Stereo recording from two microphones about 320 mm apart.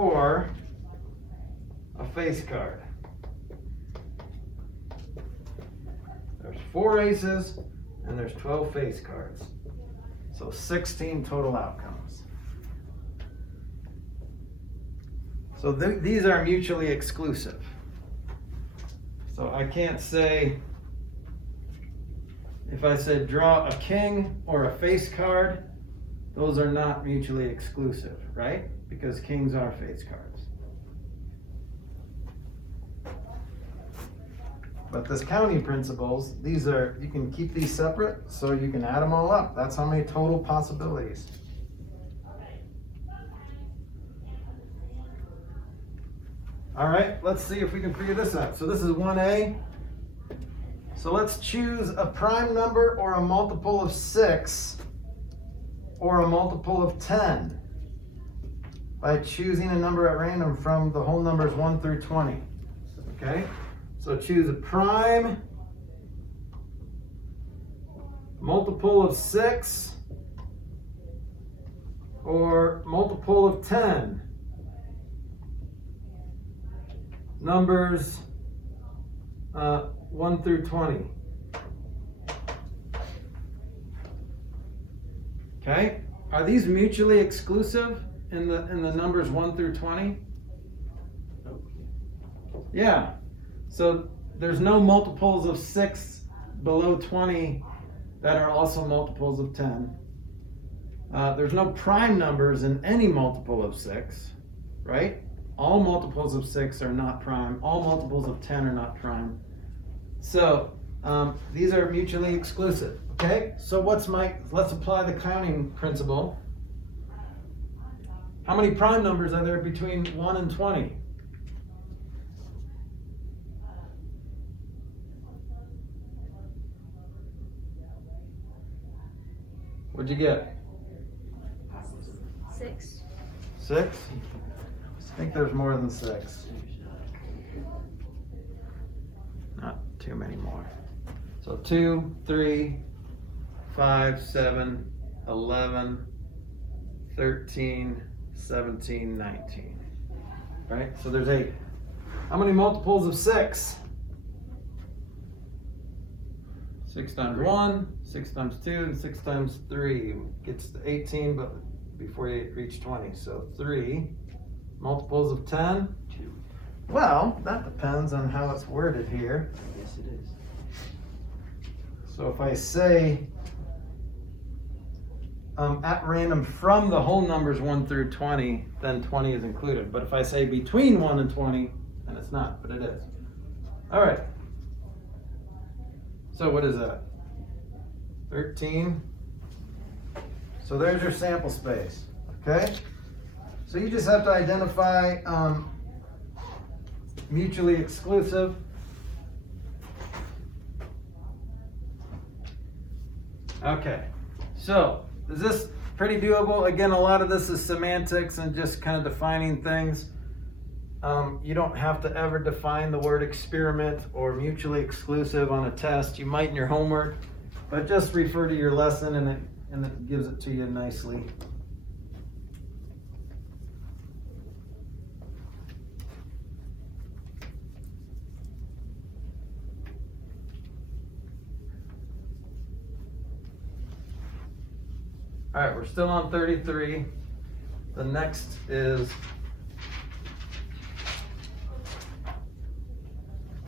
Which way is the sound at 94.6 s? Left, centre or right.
Right.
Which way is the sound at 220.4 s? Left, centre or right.
Centre.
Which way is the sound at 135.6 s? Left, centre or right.
Centre.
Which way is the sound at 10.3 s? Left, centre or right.
Centre.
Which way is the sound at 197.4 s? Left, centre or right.
Centre.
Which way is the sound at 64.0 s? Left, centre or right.
Centre.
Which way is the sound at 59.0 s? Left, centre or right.
Centre.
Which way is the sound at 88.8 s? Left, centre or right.
Right.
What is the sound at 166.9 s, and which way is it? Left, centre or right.
Speech, centre.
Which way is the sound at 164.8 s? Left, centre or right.
Centre.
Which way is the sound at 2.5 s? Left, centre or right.
Centre.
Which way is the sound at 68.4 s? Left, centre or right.
Centre.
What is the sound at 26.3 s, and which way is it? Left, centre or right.
Speech, right.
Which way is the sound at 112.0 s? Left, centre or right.
Centre.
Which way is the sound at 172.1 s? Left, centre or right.
Centre.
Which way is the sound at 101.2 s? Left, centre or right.
Right.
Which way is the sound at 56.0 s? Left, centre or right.
Centre.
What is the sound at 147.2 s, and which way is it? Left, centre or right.
Speech, right.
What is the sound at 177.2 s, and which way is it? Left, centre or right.
Speech, centre.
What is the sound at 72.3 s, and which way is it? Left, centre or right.
Speech, centre.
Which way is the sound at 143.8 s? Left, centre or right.
Right.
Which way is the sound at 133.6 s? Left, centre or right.
Centre.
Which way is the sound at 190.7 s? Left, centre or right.
Centre.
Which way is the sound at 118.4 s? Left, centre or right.
Centre.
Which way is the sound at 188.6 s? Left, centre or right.
Centre.